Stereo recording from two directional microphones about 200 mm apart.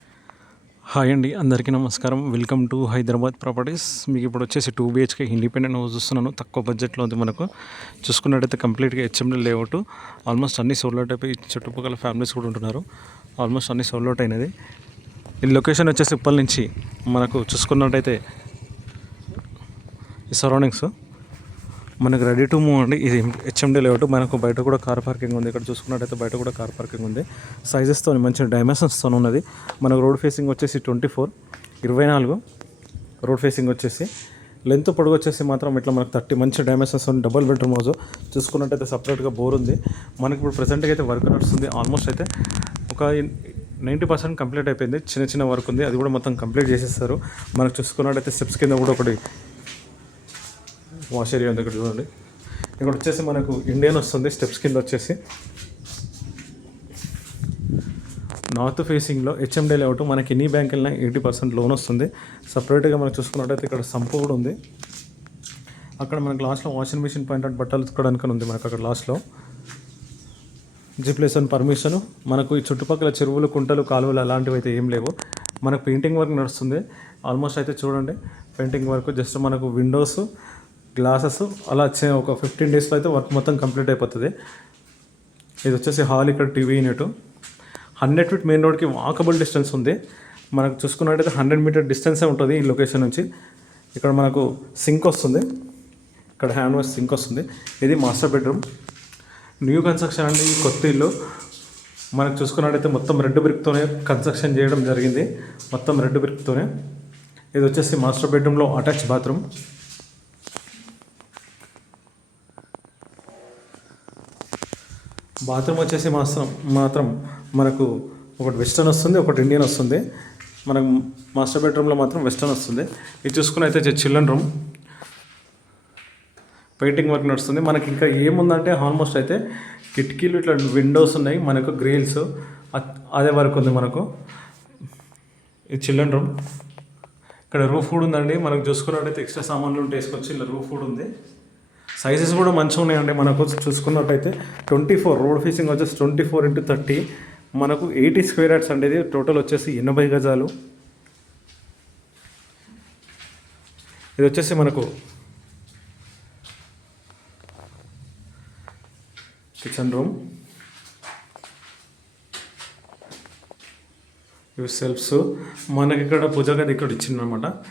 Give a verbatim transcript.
Hi అండి, అందరికీ నమస్కారం. Welcome to Hyderabad properties. మీకు ఇప్పుడు వచ్చేసి టూ బిహెచ్కే ఇండిపెండెంట్ హౌస్ చూస్తున్నాను. తక్కువ బడ్జెట్లో ఉంది. మనకు చూసుకున్నట్టయితే కంప్లీట్గా హెచ్ఎండి లేఅవుట్. ఆల్మోస్ట్ అన్ని సోల్అవుట్ అయిపోయి చుట్టుపక్కల ఫ్యామిలీస్ కూడా ఉంటున్నారు. ఆల్మోస్ట్ అన్ని సోల్అవుట్ అయినది. ఈ లొకేషన్ వచ్చేసి ఉప్పల్ నుంచి మనకు చూసుకున్నట్టయితే ఈ సరౌండింగ్స్ మనకు రెడీ టు మూవ్ అండి. ఇది హెచ్ఎండి లేఅవుట్. మనకు బయట కూడా కార్ పార్కింగ్ ఉంది. ఇక్కడ చూసుకున్నట్టయితే బయట కూడా కార్ పార్కింగ్ ఉంది. సైజెస్తో మంచి డైమెన్షన్స్తో ఉన్నది. మనకు రోడ్ ఫేసింగ్ వచ్చేసి ట్వంటీ ఫోర్ ఇరవై నాలుగు రోడ్ ఫేసింగ్ వచ్చేసి లెంత్ పొడుగు వచ్చేసి మాత్రం ఇట్లా మనకు థర్టీ మంచి డైమెన్షన్స్ ఉంది. Double bedroom house. చూసుకున్నట్టయితే సపరేట్గా బోర్ ఉంది. మనకి ఇప్పుడు ప్రజెంట్గా అయితే వర్క్ నడుస్తుంది. ఆల్మోస్ట్ అయితే ఒక నైంటీ పర్సెంట్ కంప్లీట్ అయిపోయింది. చిన్న చిన్న వర్క్ ఉంది, అది కూడా మొత్తం కంప్లీట్ చేసేస్తారు. మనకు చూసుకున్నట్టయితే స్టెప్స్ కింద కూడా ఒకటి వాష్ ఏరియా ఉంది. ఇక్కడ చూడండి. ఇక్కడ వచ్చేసి మనకు ఇండియన్ వస్తుంది. స్టెప్స్ కింద వచ్చేసి నార్త్ ఫేసింగ్లో హెచ్ఎండి లేఅవుట్. మనకి ఎనీ బ్యాంక్ వెళ్ళినా ఎయిటీ పర్సెంట్ లోన్ వస్తుంది. సపరేట్గా మనకు చూసుకున్నట్టయితే ఇక్కడ సంపు కూడా ఉంది. అక్కడ మనకు లాస్ట్లో వాషింగ్ మిషన్ పాయింట్ అవుట్ బట్టలు ఉతకడానికి ఉంది. మనకు అక్కడ లాస్ట్లో జీ ప్లస్ వన్ పర్మిషన్. మనకు ఈ చుట్టుపక్కల చెరువులు, కుంటలు, కాలువలు అలాంటివి అయితే ఏం లేవు. మనకు పెయింటింగ్ వర్క్ నడుస్తుంది. ఆల్మోస్ట్ అయితే చూడండి పెయింటింగ్ వర్క్. జస్ట్ మనకు విండోస్, గ్లాసెస్ అలా వచ్చే ఒక ఫిఫ్టీన్ డేస్లో అయితే వర్క్ మొత్తం కంప్లీట్ అయిపోతుంది. ఇది వచ్చేసి హాల్. ఇక్కడ TV unit. Hundred feet main రోడ్కి వాకబుల్ డిస్టెన్స్ ఉంది. మనకు చూసుకున్నట్టయితే హండ్రెడ్ మీటర్ డిస్టెన్సే ఉంటుంది ఈ లొకేషన్ నుంచి. ఇక్కడ మనకు సింక్ వస్తుంది. ఇక్కడ హ్యాండ్ వాష్ సింక్ వస్తుంది. ఇది మాస్టర్ బెడ్రూమ్. న్యూ కన్స్ట్రక్షన్ అండి. కొత్త ఇల్లు. మనకు చూసుకున్నట్టయితే మొత్తం రెడ్ బ్రిక్తోనే కన్స్ట్రక్షన్ చేయడం జరిగింది. మొత్తం రెడ్ బ్రిక్తోనే. ఇది వచ్చేసి మాస్టర్ బెడ్రూమ్లో అటాచ్ బాత్రూమ్. బాత్రూమ్ వచ్చేసి మాత్రం మాత్రం మనకు ఒకటి వెస్టర్న్ వస్తుంది, ఒకటి ఇండియన్ వస్తుంది. మనకు మాస్టర్ బెడ్రూమ్లో మాత్రం వెస్టర్న్ వస్తుంది. ఇది చూసుకుని అయితే చిల్డ్రన్ రూమ్. పెయింటింగ్ వర్క్ నడుస్తుంది. మనకి ఇంకా ఏముందంటే ఆల్మోస్ట్ అయితే కిటికీలు ఇట్లా విండోస్ ఉన్నాయి. మనకు గ్రిల్స్ అదే వర్క్ ఉంది. మనకు ఇది చిల్డ్రన్ రూమ్. ఇక్కడ రూఫ్ కూడా ఉందండి. మనకు చూసుకున్నట్టయితే ఎక్స్ట్రా సామాన్లు ఉంటే వేసుకొచ్చి ఇలా రూఫ్ కూడా ఉంది. సైజెస్ కూడా మంచిగా ఉన్నాయండి. మనకు చూసుకున్నట్టయితే ట్వంటీ ఫోర్ రోడ్ ఫేసింగ్ వచ్చేసి ట్వంటీ ఫోర్ ఇంటూ థర్టీ మనకు ఎయిటీ స్క్వేర్ యార్డ్స్ అండి. ఇది టోటల్ వచ్చేసి ఎనభై గజాలు. ఇది వచ్చేసి మనకు కిచెన్ రూమ్. ఇవి సెల్ఫ్స్. మనకి ఇక్కడ పూజ గది ఇక్కడ ఇచ్చిందనమాట.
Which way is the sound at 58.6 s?
5° left (ahead or behind).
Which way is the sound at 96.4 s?
15° left (ahead or behind).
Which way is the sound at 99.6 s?
Centre (ahead or behind).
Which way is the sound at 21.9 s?
15° left (ahead or behind).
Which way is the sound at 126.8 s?
Centre (ahead or behind).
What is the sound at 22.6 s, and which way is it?
Speech, centre (ahead or behind).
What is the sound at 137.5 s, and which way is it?
Speech, 5° left (ahead or behind).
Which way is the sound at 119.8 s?
15° left (ahead or behind).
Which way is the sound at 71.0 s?
40° left (ahead or behind).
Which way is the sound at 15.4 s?
Centre (ahead or behind).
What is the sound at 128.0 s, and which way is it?
A man's voice, 15° left (ahead or behind).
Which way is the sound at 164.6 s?
5° left (ahead or behind).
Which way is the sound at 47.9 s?
10° left (ahead or behind).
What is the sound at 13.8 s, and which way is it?
Speech, 10° left (ahead or behind).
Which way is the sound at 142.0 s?
Centre (ahead or behind).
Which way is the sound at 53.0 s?
10° left (ahead or behind).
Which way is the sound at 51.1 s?
15° left (ahead or behind).